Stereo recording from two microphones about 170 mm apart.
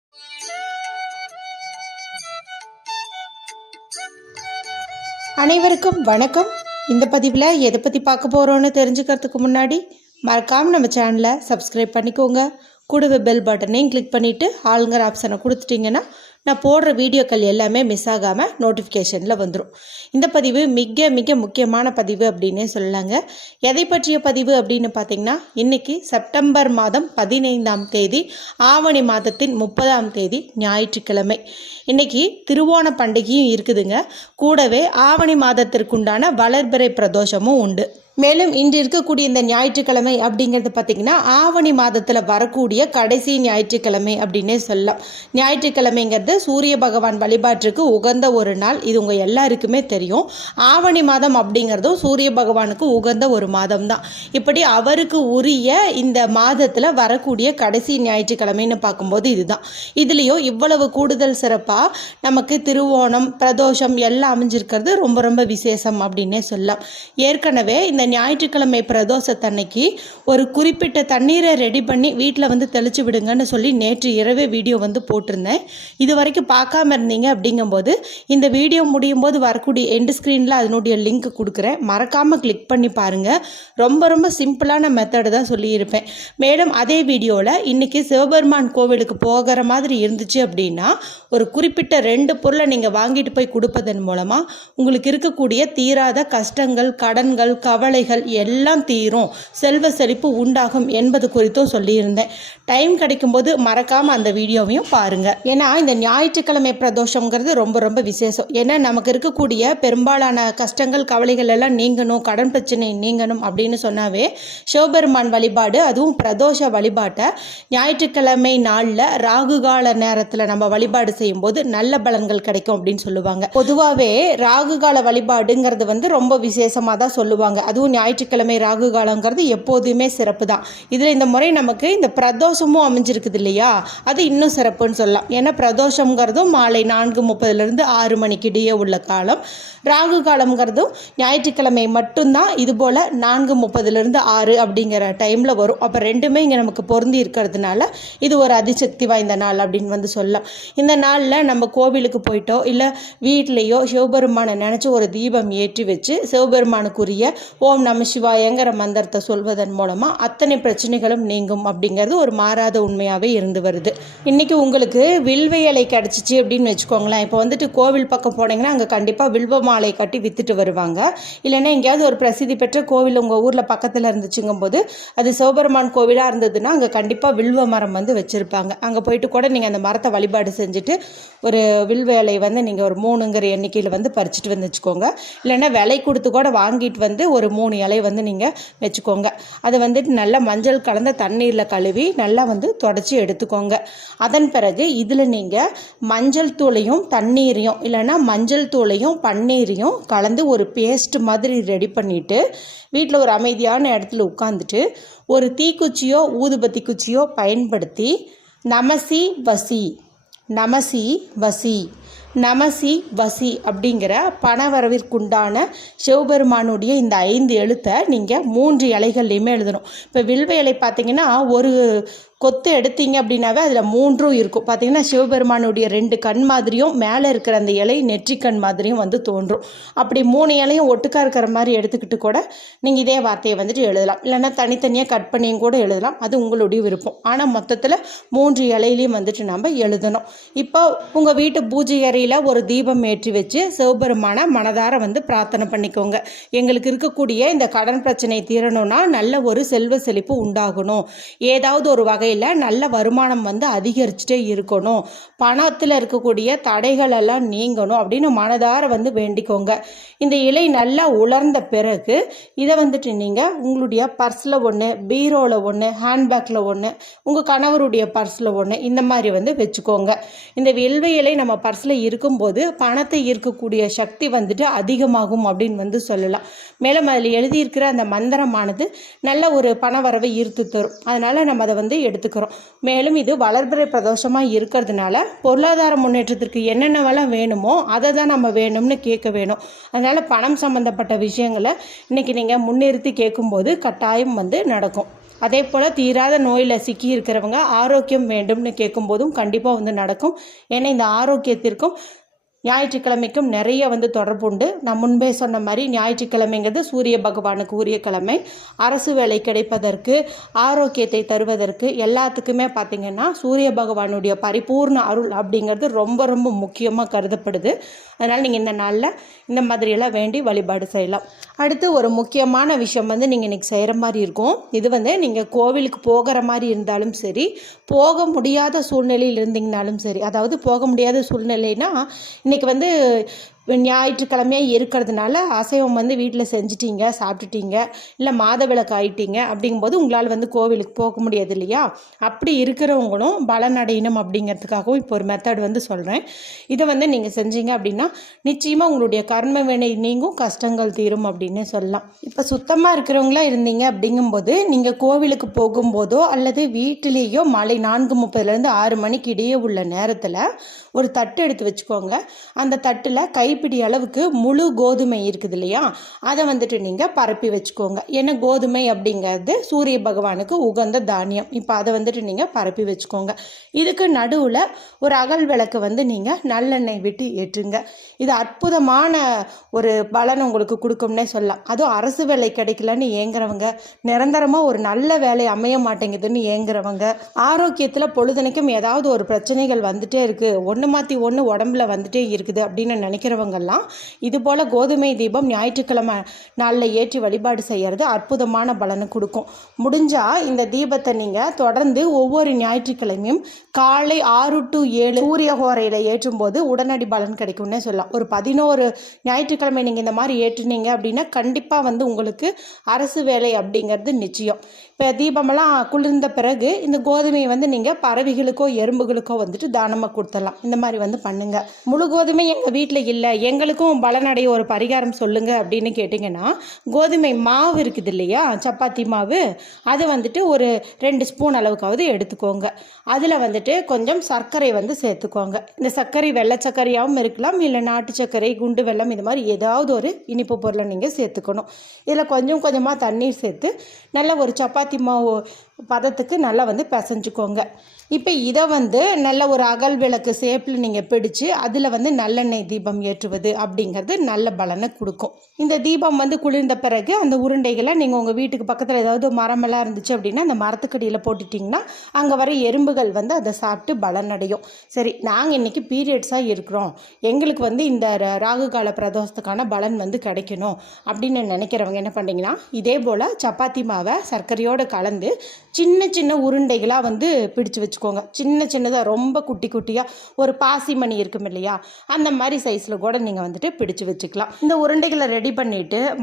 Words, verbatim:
அனைவருக்கும் வணக்கம். இந்த பதிவில் எதை பற்றி பார்க்க போகிறோன்னு தெரிஞ்சுக்கிறதுக்கு முன்னாடி மறக்காமல் நம்ம சேனலை சப்ஸ்கிரைப் பண்ணிக்கோங்க. கூடவே பெல் பட்டனையும் கிளிக் பண்ணிவிட்டு ஆளுங்கிற ஆப்ஷனை கொடுத்துட்டிங்கன்னா நான் போடுற வீடியோக்கள் எல்லாமே மிஸ் ஆகாமல் நோட்டிஃபிகேஷனில் வந்துடும். இந்த பதிவு மிக மிக முக்கியமான பதிவு அப்படின்னே சொல்லலாங்க. எதை பற்றிய பதிவு அப்படின்னு பார்த்திங்கன்னா, இன்றைக்கி செப்டம்பர் மாதம் பதினைந்தாம் தேதி ஆவணி மாதத்தின் முப்பதாம் தேதி ஞாயிற்றுக்கிழமை. இன்றைக்கி திருவோண பண்டிகையும் இருக்குதுங்க. கூடவே ஆவணி மாதத்திற்குண்டான வளர்பிறை பிரதோஷமும் உண்டு. மேலும் இன்று இருக்கக்கூடிய இந்த ஞாயிற்றுக்கிழமை அப்படிங்கிறது பார்த்திங்கன்னா ஆவணி மாதத்தில் வரக்கூடிய கடைசி ஞாயிற்றுக்கிழமை அப்படின்னே சொல்லலாம். ஞாயிற்றுக்கிழமைங்கிறது சூரிய பகவான் வழிபாட்டிற்கு உகந்த ஒரு நாள். இது உங்கள் எல்லாருக்குமே தெரியும். ஆவணி மாதம் அப்படிங்கிறதும் சூரிய பகவானுக்கு உகந்த ஒரு மாதம் தான். இப்படி அவருக்கு உரிய இந்த மாதத்தில் வரக்கூடிய கடைசி ஞாயிற்றுக்கிழமைன்னு பார்க்கும்போது இதுதான். இதுலேயும் இவ்வளவு கூடுதல் சிறப்பாக நமக்கு திருவோணம் பிரதோஷம் எல்லாம் அமைஞ்சிருக்கிறது ரொம்ப ரொம்ப விசேஷம் அப்படின்னே சொல்லலாம். ஏற்கனவே இந்த ஞாயிற்றுக்கிழமை பிரதோஷத்தன்னைக்கு ஒரு குறிப்பிட்ட தண்ணீரை ரெடி பண்ணி வீட்டில் வந்து தெளிச்சு விடுங்கன்னு சொல்லி நேற்று இரவே வீடியோ வந்து போட்டிருந்தேன். இது வரைக்கும் பார்க்காம இருந்தீங்க அப்படிங்கும்போது இந்த வீடியோ முடியும் போது வரக்கூடிய எண்ட் ஸ்க்ரீனில் அதனுடைய லிங்க் கொடுக்குறேன். மறக்காமல் கிளிக் பண்ணி பாருங்கள். ரொம்ப ரொம்ப சிம்பிளான மெத்தடு தான் சொல்லியிருப்பேன். மேலும் அதே வீடியோவில் இன்றைக்கி சிவபெருமான் கோவிலுக்கு போகிற மாதிரி இருந்துச்சு அப்படின்னா ஒரு குறிப்பிட்ட ரெண்டு பொருளை நீங்கள் வாங்கிட்டு போய் கொடுப்பதன் மூலமாக உங்களுக்கு இருக்கக்கூடிய தீராத கஷ்டங்கள், கடன்கள், கவலைகள் எல்லாம் தீரும், செல்வ செழிப்பு உண்டாகும் என்பது குறித்தும் சொல்லியிருந்தேன். டைம் கிடைக்கும்போது மறக்காமல் அந்த வீடியோவையும் பாருங்கள். ஏன்னா இந்த ஞாயிற்றுக்கிழமை பிரதோஷங்கிறது ரொம்ப ரொம்ப விசேஷம். ஏன்னா நமக்கு இருக்கக்கூடிய பெரும்பாலான கஷ்டங்கள், கவலைகள் எல்லாம் நீங்கணும், கடன் பிரச்சனை நீங்கணும் அப்படின்னு சொன்னாவே சிவபெருமான் வழிபாடு, அதுவும் பிரதோஷ வழிபாட்டை ஞாயிற்றுக்கிழமை நாளில் ராகு கால நேரத்தில் நம்ம வழிபாடு செய்யும்போது நல்ல பலன்கள் கிடைக்கும் அப்படின்னு சொல்லுவாங்க. பொதுவாகவே ராகு கால வழிபாடுங்கிறது வந்து ரொம்ப விசேஷமாக தான் சொல்லுவாங்க. அதுவும் ஞாயிற்றுக்கிழமை ராகு காலங்கிறது எப்போதுமே சிறப்பு தான். இதில் இந்த முறை நமக்கு இந்த பிரதோஷமும் அமைஞ்சிருக்குது இல்லையா, அது இன்னும் சிறப்புன்னு சொல்லலாம். ஏன்னா பிரதோஷங்கிறதும் மாலை நான்கு முப்பதுலேருந்து ஆறு மணிக்கு இடையே உள்ள காலம். ராகு காலங்கிறதும் ஞாயிற்றுக்கிழமை மட்டும்தான் இது போல் நான்கு முப்பதுலேருந்து ஆறு அப்படிங்கிற டைமில் வரும். அப்போ ரெண்டுமே இங்கே நமக்கு பொருந்தி இருக்கிறதுனால இது ஒரு அதிசக்தி வாய்ந்த நாள் அப்படின்னு வந்து சொல்லலாம். இந்த நாளில் நம்ம கோவிலுக்கு போயிட்டோ இல்லை வீட்லேயோ சிவபெருமானை நினச்சி ஒரு தீபம் ஏற்றி வச்சு சிவபெருமானுக்குரிய ஓம் நம சிவாயங்கிற மந்திரத்தை சொல்வதன் மூலமாக அத்தனை பிரச்சனைகளும் நீங்கும் அப்படிங்கிறது ஒரு மாறாத உண்மையாகவே இருந்து வருது. இன்றைக்கி உங்களுக்கு வில்வ இலை கிடச்சிச்சு அப்படின்னு வச்சுக்கோங்களேன். இப்போ வந்துட்டு கோவில் பக்கம் போனீங்கன்னா அங்கே கண்டிப்பாக வில்வ மாலை கட்டி விற்றுட்டு வருவாங்க. இல்லைன்னா எங்கேயாவது ஒரு பிரசித்தி பெற்ற கோவில் உங்கள் ஊரில் பக்கத்தில் இருந்துச்சுங்கும் போது அது சிவபெருமான் கோவிலாக இருந்ததுன்னா அங்கே கண்டிப்பாக வில்வ மரம் வந்து வச்சுருப்பாங்க. அங்கே போயிட்டு கூட நீங்கள் அந்த மரத்தை வழிபாடு செஞ்சுட்டு ஒரு வில்வ இலை வந்து நீங்கள் ஒரு மூணுங்கிற எண்ணிக்கையில் வந்து பறிச்சுட்டு வந்து வச்சுக்கோங்க. இல்லைன்னா விலை கொடுத்து கூட வாங்கிட்டு வந்து ஒரு மூணு இலை வந்து நீங்கள் வச்சுக்கோங்க. அதை வந்துட்டு நல்லா மஞ்சள் கலந்த தண்ணீரில் கழுவி நல்லா வந்து தொடச்சி எடுத்துக்கோங்க. அதன் பிறகு இதில் நீங்கள் மஞ்சள் தூளையும் தண்ணீரையும் இல்லைன்னா மஞ்சள் தூளையும் பன்னீரையும் கலந்து ஒரு பேஸ்ட் மாதிரி ரெடி பண்ணிவிட்டு வீட்டில் ஒரு அமைதியான இடத்துல உட்காந்துட்டு ஒரு தீக்குச்சியோ ஊதுபத்தி குச்சியோ பயன்படுத்தி நமசி வசி நமசி வசி நமசி வசி அப்படிங்கிற பணவரவிற்குண்டான சிவபெருமானுடைய இந்த ஐந்து எழுத்தை நீங்கள் மூன்று இலைகள்லையுமே எழுதணும். இப்போ வில்வ இலை பார்த்தீங்கன்னா ஒரு கொத்து எடுத்தீங்க அப்படின்னாவே அதில் மூன்றும் இருக்கும். பார்த்திங்கன்னா சிவபெருமானுடைய ரெண்டு கண் மாதிரியும் மேலே இருக்கிற அந்த இலை நெற்றிக்கண் மாதிரியும் வந்து தோன்றும். அப்படி மூணு இலையும் ஒட்டுக்கா இருக்கிற மாதிரி எடுத்துக்கிட்டு கூட நீங்கள் இதே வார்த்தையை வந்துட்டு எழுதலாம். இல்லைன்னா தனித்தனியாக கட் பண்ணியும் கூட எழுதலாம். அது உங்களுடைய விருப்பம். ஆனால் மொத்தத்தில் மூன்று இலையிலையும் வந்துட்டு நம்ம எழுதணும். இப்போ உங்கள் வீட்டு பூஜை அறையில் ஒரு தீபம் ஏற்றி வச்சு சிவபெருமான மனதார வந்து பிரார்த்தனை பண்ணிக்கோங்க. எங்களுக்கு இருக்கக்கூடிய இந்த கடன் பிரச்சனை தீரணும்னா நல்ல ஒரு செல்வ செழிப்பு உண்டாகணும், ஏதாவது ஒரு வகை நல்ல வருமானம் வந்து அதிகரிச்சுட்டே இருக்கணும், பணத்தில் இருக்கக்கூடிய தடைகள் எல்லாம் நீங்கணும் அப்படின்னு மனதார வந்து வேண்டிக்கோங்க. இந்த இலை நல்லா உலர்ந்த பிறகு இதை வந்துட்டு நீங்கள் உங்களுடைய பர்ஸில் ஒன்று, பீரோவில் ஒன்று, ஹேண்ட்பேக்கில் ஒன்று, உங்கள் கணவருடைய பர்ஸில் ஒன்று, இந்த மாதிரி வந்து வச்சுக்கோங்க. இந்த வில்வ இலை நம்ம பர்ஸில் இருக்கும்போது பணத்தை ஈர்க்கக்கூடிய சக்தி வந்துட்டு அதிகமாகும் அப்படின்னு வந்து சொல்லலாம். மேலும் அதில் எழுதியிருக்கிற அந்த மந்திரமானது நல்ல ஒரு பண வரவை ஈர்த்து தரும். அதனால் நம்ம அதை வந்து எடுத்துக்கிறோம். மேலும் இது வளர்பிறை பிரதோஷமாக இருக்கிறதுனால பொருளாதார முன்னேற்றத்திற்கு என்னென்னவெல்லாம் வேணுமோ அதை தான் நம்ம வேணும்னு கேட்க வேணும். அதனால் பணம் சம்மந்தப்பட்ட விஷயங்களை இன்றைக்கி நீங்கள் முன்னிறுத்தி கேட்கும்போது கட்டாயம் வந்து நடக்கும். அதே போல் தீராத நோயில் சிக்கி இருக்கிறவங்க ஆரோக்கியம் வேண்டும்னு கேட்கும்போதும் கண்டிப்பாக வந்து நடக்கும். ஏன்னா இந்த ஆரோக்கியத்திற்கும் ஞாயிற்றுக்கிழமைக்கும் நிறைய வந்து தொடர்புண்டு. நான் முன்பே சொன்ன மாதிரி ஞாயிற்றுக்கிழமைங்கிறது சூரிய பகவானுக்கு உரிய கிழமை. அரசு வேலை கிடைப்பதற்கு, ஆரோக்கியத்தை தருவதற்கு எல்லாத்துக்குமே பார்த்திங்கன்னா சூரிய பகவானுடைய பரிபூர்ண அருள் அப்படிங்கிறது ரொம்ப ரொம்ப முக்கியமாக கருதப்படுது. அதனால் நீங்கள் இந்த நாளில் இந்த மாதிரியெல்லாம் வேண்டி வழிபாடு செய்யலாம். அடுத்து ஒரு முக்கியமான விஷயம் வந்து நீங்கள் இன்றைக்கி செய்கிற மாதிரி இருக்கும். இது வந்து நீங்கள் கோவிலுக்கு போகிற மாதிரி இருந்தாலும் சரி, போக முடியாத சூழ்நிலையில் இருந்தீங்கனாலும் சரி, அதாவது போக முடியாத சூழ்நிலைனா இன்றைக்கி வந்து ஞாயிற்றுக்கிழமையாக இருக்கிறதுனால அசைவம் வந்து வீட்டில் செஞ்சிட்டீங்க, சாப்பிட்டுட்டீங்க, இல்லை மாத விளக்கு ஆகிட்டீங்க, அப்படிங்கும்போது உங்களால் வந்து கோவிலுக்கு போக முடியாது இல்லையா? அப்படி இருக்கிறவங்களும் பலனடையணும் அப்படிங்கிறதுக்காகவும் இப்போ ஒரு மெத்தட் வந்து சொல்கிறேன். இதை வந்து நீங்கள் செஞ்சீங்க அப்படின்னா நிச்சயமாக உங்களுடைய கர்ம வினை நீங்கும், கஷ்டங்கள் தீரும் அப்படின்னு சொல்லலாம். இப்போ சுத்தமாக இருக்கிறவங்களா இருந்தீங்க அப்படிங்கும்போது நீங்கள் கோவிலுக்கு போகும்போதோ அல்லது வீட்டிலேயோ மாலை நான்கு முப்பதுலேருந்து ஆறு மணிக்கு இடையே உள்ள நேரத்தில் ஒரு தட்டு எடுத்து வச்சுக்கோங்க. அந்த தட்டில் கைப்பிடி அளவுக்கு முழு கோதுமை இருக்குது இல்லையா, அதை வந்துட்டு நீங்கள் பரப்பி வச்சுக்கோங்க. ஏன்னா கோதுமை அப்படிங்கிறது சூரிய பகவானுக்கு உகந்த தானியம். இப்போ அதை வந்துட்டு நீங்கள் பரப்பி வச்சுக்கோங்க. இதுக்கு நடுவில் ஒரு அகல் விளக்கு வந்து நீங்கள் நல்லெண்ணெய் விட்டு ஏற்றுங்க. இது அற்புதமான ஒரு பலன் உங்களுக்கு கொடுக்கும்னே சொல்லலாம். அதுவும் அரசு வேலை கிடைக்கலன்னு ஏங்குறவங்க, நிரந்தரமாக ஒரு நல்ல வேலை அமைய மாட்டேங்குதுன்னு ஏங்குறவங்க, ஆரோக்கியத்தில் பொழுதுனைக்கும் ஏதாவது ஒரு பிரச்சனைகள் வந்துட்டே இருக்குது, ஒன்று மாற்றி ஒன்று உடம்புல வந்துட்டே இருக்குது அப்படின்னு நினைக்கிறவங்கெல்லாம் இது போல் கோதுமை தீபம் ஞாயிற்றுக்கிழமை நாளில் ஏற்றி வழிபாடு செய்கிறது அற்புதமான பலனை கொடுக்கும். முடிஞ்சால் இந்த தீபத்தை நீங்கள் தொடர்ந்து ஒவ்வொரு ஞாயிற்றுக்கிழமையும் காலை ஆறு டு ஏழு சூரிய ஹோரையில் ஏற்றும் போது உடனடி பலன் கிடைக்கும்னே சொல்லலாம். ஒரு பதினோரு ஞாயிற்றுக்கிழமை நீங்கள் இந்த மாதிரி ஏற்றுனீங்க அப்படின்னா கண்டிப்பாக வந்து உங்களுக்கு அரசு வேலை அப்படிங்கிறது நிச்சயம். இப்போ தீபமெல்லாம் குளிர்ந்த பிறகு இந்த கோதுமையை வந்து நீங்கள் பறவைகளுக்கோ எறும்புகளுக்கோ வந்துட்டு தானமாக கொடுத்துடலாம். இந்த மாதிரி வந்து பண்ணுங்கள். முழு கோதுமை எங்கள் வீட்டில் இல்லை, எங்களுக்கும் பலனடைய ஒரு பரிகாரம் சொல்லுங்கள் அப்படின்னு கேட்டிங்கன்னா, கோதுமை மாவு இருக்குது இல்லையா, சப்பாத்தி மாவு, அது வந்துட்டு ஒரு ரெண்டு ஸ்பூன் அளவுக்காவது எடுத்துக்கோங்க. அதில் வந்துட்டு கொஞ்சம் சர்க்கரை வந்து சேர்த்துக்கோங்க. இந்த சர்க்கரை வெள்ளை சர்க்கரையாகவும் இருக்கலாம், இல்லை நாட்டு சர்க்கரை, குண்டு வெல்லம், இது மாதிரி ஏதாவது ஒரு இனிப்பு பொருளை நீங்கள் சேர்த்துக்கணும். இதில் கொஞ்சம் கொஞ்சமாக தண்ணீர் சேர்த்து நல்ல ஒரு சப்பாத்தி மாவு பதத்துக்கு நல்லா வந்து பிசைஞ்சுக்கோங்க. இப்போ இதை வந்து நல்ல ஒரு அகல் விளக்கு சேப்பில் நீங்கள் பிடிச்சு அதில் வந்து நல்லெண்ணெய் தீபம் ஏற்றுவது அப்படிங்கிறது நல்ல பலனை கொடுக்கும். இந்த தீபம் வந்து குளிர்ந்த பிறகு அந்த உருண்டைகளை நீங்கள் உங்கள் வீட்டுக்கு பக்கத்தில் ஏதாவது மரமெல்லாம் இருந்துச்சு அப்படின்னா அந்த மரத்துக்கடியில் போட்டுட்டிங்கன்னா அங்கே வர எறும்புகள் வந்து அதை சாப்பிட்டு பலன் அடையும். சரி, நாங்கள் இன்றைக்கி பீரியட்ஸாக இருக்கிறோம், எங்களுக்கு வந்து இந்த ராகு கால பிரதோஷத்துக்கான பலன் வந்து கிடைக்கணும் அப்படின்னு நினைக்கிறவங்க என்ன பண்ணுறீங்கன்னா, இதே போல் சப்பாத்தி மாவை சர்க்கரையோடு கலந்து சின்ன சின்ன உருண்டைகளாக வந்து பிடிச்சு வச்சுக்கோங்க. சின்ன சின்னதாக, ரொம்ப குட்டி குட்டியாக, ஒரு பாசி மணி இருக்கும் இல்லையா, அந்த மாதிரி சைஸில் கூட நீங்கள் வந்துட்டு பிடிச்சு வச்சுக்கலாம். இந்த உருண்டைகளை ரெடி பண்ணிவிட்டு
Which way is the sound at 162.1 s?
35° right (ahead or behind).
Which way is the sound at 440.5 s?
30° right (ahead or behind).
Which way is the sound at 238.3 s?
35° right (ahead or behind).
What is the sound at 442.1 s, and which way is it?
Speech, 20° right (ahead or behind).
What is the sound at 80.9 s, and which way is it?
A woman's voice, 25° right (ahead or behind).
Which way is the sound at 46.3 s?
35° right (ahead or behind).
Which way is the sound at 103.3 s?
40° right (ahead or behind).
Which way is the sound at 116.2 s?
35° right (ahead or behind).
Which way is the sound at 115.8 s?
35° right (ahead or behind).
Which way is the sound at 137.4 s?
35° right (ahead or behind).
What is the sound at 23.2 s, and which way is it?
A woman's voice, 35° right (ahead or behind).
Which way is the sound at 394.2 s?
30° right (ahead or behind).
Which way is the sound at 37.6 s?
50° right (ahead or behind).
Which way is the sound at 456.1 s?
35° right (ahead or behind).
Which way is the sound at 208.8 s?
30° right (ahead or behind).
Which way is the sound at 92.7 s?
40° right (ahead or behind).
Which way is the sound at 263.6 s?
35° right (ahead or behind).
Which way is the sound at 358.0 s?
30° right (ahead or behind).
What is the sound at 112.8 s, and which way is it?
A woman's voice, 25° right (ahead or behind).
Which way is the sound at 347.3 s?
30° right (ahead or behind).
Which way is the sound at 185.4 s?
30° right (ahead or behind).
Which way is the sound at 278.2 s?
35° right (ahead or behind).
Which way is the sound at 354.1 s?
35° right (ahead or behind).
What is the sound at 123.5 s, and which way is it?
A woman's voice, 25° right (ahead or behind).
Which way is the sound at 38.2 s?
20° right (ahead or behind).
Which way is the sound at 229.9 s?
25° right (ahead or behind).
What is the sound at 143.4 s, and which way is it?
Speech, 40° right (ahead or behind).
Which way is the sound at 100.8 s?
25° right (ahead or behind).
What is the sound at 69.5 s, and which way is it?
A woman's voice, 30° right (ahead or behind).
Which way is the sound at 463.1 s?
25° right (ahead or behind).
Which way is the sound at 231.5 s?
25° right (ahead or behind).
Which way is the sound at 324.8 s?
30° right (ahead or behind).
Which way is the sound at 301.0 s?
30° right (ahead or behind).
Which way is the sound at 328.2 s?
30° right (ahead or behind).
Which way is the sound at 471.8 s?
35° right (ahead or behind).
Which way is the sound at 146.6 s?
40° right (ahead or behind).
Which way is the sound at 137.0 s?
50° right (ahead or behind).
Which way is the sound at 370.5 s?
35° right (ahead or behind).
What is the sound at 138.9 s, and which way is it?
Speech, 35° right (ahead or behind).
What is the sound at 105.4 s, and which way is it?
A woman's voice, 20° right (ahead or behind).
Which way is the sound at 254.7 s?
30° right (ahead or behind).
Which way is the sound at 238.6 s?
25° right (ahead or behind).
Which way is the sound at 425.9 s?
30° right (ahead or behind).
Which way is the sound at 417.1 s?
25° right (ahead or behind).